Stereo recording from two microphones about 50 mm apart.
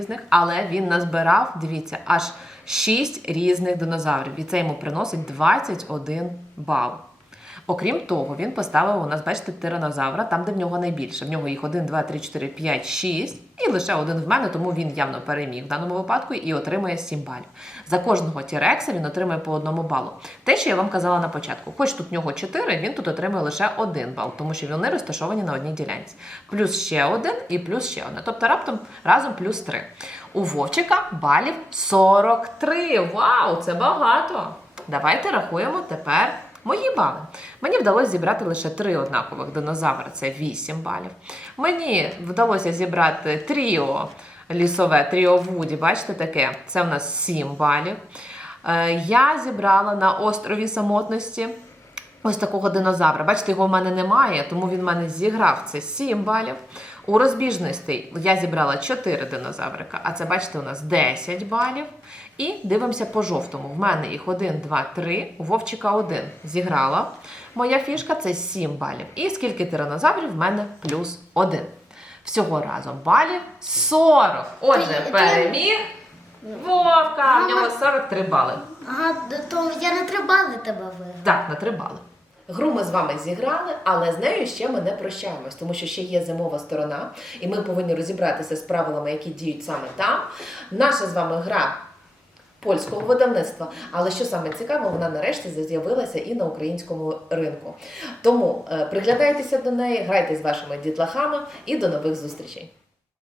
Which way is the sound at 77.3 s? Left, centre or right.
Centre.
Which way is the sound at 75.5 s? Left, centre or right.
Centre.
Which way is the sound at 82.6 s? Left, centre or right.
Centre.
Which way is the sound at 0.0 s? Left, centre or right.
Centre.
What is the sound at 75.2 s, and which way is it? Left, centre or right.
A child's voice, centre.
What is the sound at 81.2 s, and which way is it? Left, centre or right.
Speech, centre.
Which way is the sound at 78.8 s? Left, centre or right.
Centre.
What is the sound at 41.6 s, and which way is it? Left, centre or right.
Speech, right.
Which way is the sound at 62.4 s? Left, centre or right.
Right.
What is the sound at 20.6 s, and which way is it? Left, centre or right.
Speech, centre.